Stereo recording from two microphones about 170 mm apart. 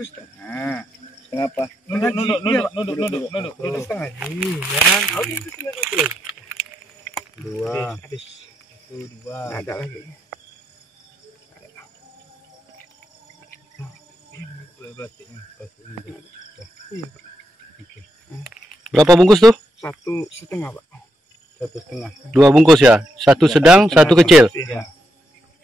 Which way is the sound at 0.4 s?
10° left (ahead or behind).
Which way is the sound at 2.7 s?
25° left (ahead or behind).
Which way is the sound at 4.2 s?
5° right (ahead or behind).